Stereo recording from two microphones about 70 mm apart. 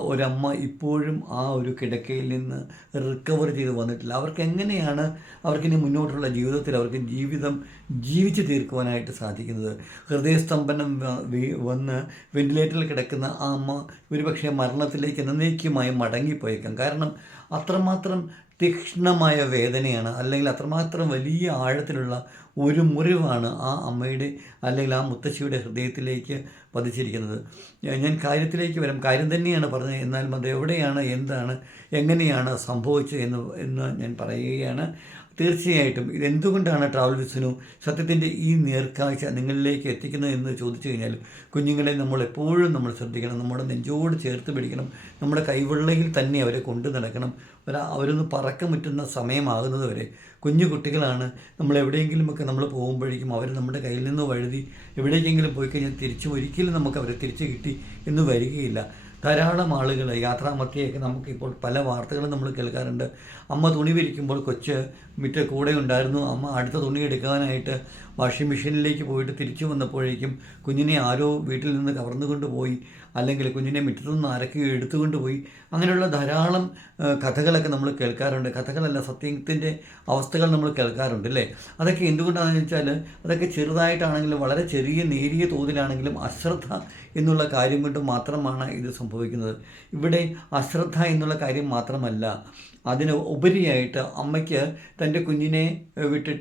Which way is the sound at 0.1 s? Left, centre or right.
Right.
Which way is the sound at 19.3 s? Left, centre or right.
Right.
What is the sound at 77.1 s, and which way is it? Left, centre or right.
A man's voice, right.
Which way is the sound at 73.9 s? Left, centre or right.
Right.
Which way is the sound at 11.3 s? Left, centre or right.
Right.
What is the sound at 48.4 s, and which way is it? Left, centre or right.
Speech, right.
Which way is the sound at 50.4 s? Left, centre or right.
Right.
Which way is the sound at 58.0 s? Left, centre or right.
Right.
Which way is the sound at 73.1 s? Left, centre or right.
Right.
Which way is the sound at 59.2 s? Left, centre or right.
Right.